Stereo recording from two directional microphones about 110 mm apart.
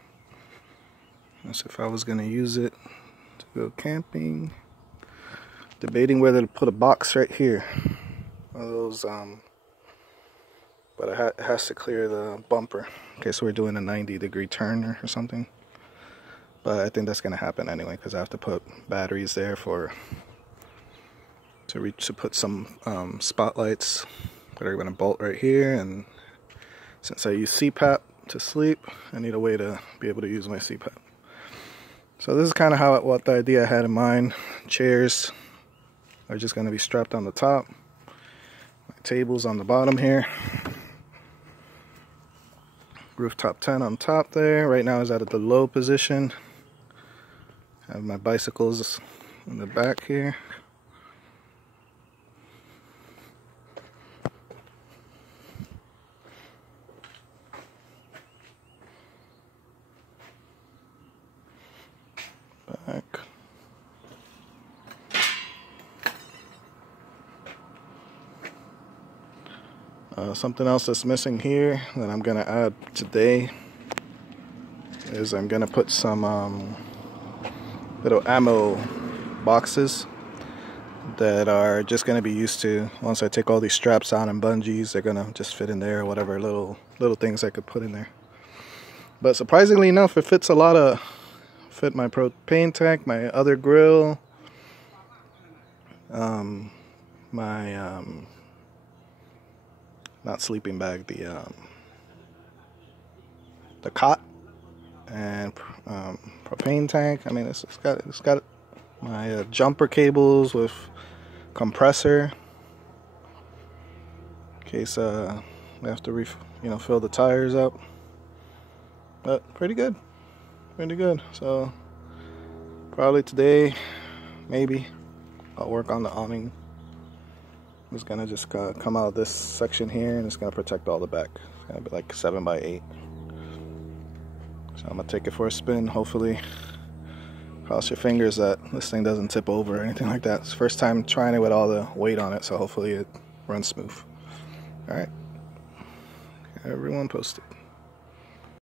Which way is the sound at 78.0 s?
10° right (ahead or behind).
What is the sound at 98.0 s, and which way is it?
Speech, 5° left (ahead or behind).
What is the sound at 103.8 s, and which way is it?
Speech, 5° right (ahead or behind).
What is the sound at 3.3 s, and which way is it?
Speech, 15° right (ahead or behind).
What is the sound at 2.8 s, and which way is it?
Speech, centre (ahead or behind).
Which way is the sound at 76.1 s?
20° left (ahead or behind).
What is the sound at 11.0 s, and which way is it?
Speech, 15° right (ahead or behind).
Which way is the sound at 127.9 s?
15° left (ahead or behind).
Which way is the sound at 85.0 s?
5° right (ahead or behind).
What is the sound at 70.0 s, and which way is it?
Speech, 10° right (ahead or behind).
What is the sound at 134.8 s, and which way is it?
Speech, 10° left (ahead or behind).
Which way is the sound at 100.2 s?
5° right (ahead or behind).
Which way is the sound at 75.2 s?
Centre (ahead or behind).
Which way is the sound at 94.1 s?
Centre (ahead or behind).